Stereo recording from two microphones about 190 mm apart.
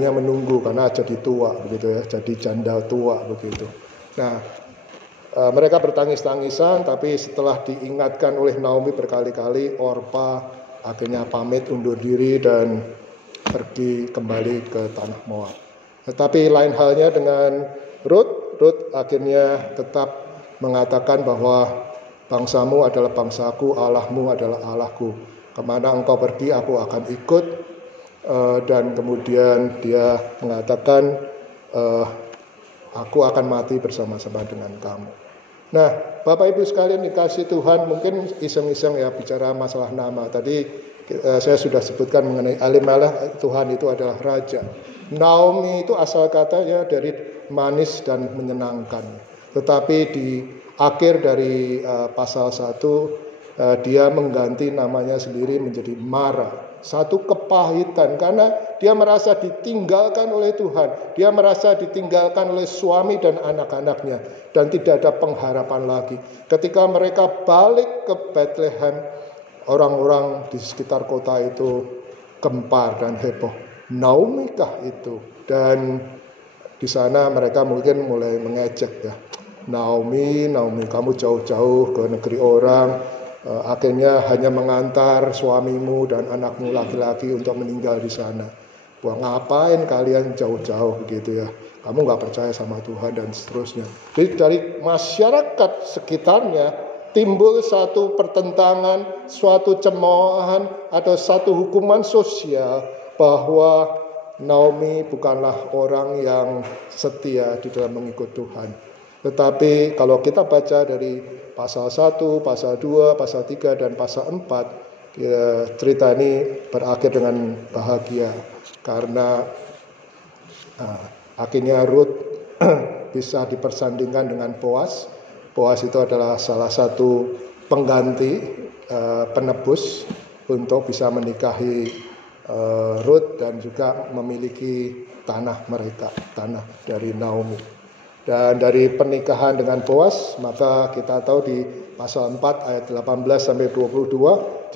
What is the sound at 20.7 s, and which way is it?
A man's voice, 25° right (ahead or behind).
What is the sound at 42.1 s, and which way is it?
A man's voice, 25° right (ahead or behind).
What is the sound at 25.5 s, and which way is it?
A man's voice, 30° right (ahead or behind).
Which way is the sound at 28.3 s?
25° right (ahead or behind).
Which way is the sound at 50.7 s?
25° right (ahead or behind).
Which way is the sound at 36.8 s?
30° right (ahead or behind).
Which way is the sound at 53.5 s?
25° right (ahead or behind).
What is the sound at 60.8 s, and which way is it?
A man's voice, 30° right (ahead or behind).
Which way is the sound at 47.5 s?
30° right (ahead or behind).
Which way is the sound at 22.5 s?
25° right (ahead or behind).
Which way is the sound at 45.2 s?
25° right (ahead or behind).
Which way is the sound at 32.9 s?
30° right (ahead or behind).